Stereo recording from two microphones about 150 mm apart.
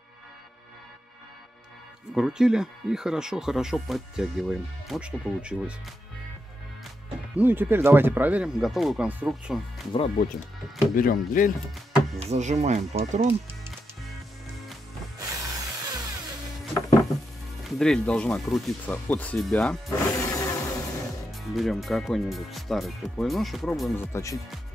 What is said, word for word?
Вкрутили и хорошо-хорошо подтягиваем. Вот что получилось. Ну и теперь давайте проверим готовую конструкцию в работе. Берем дрель, зажимаем патрон. Дрель должна крутиться от себя. Берем какой-нибудь старый тупой нож и пробуем заточить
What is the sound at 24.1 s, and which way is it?
Speech, 20° left (ahead or behind).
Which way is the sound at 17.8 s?
5° left (ahead or behind).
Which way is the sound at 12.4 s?
50° right (ahead or behind).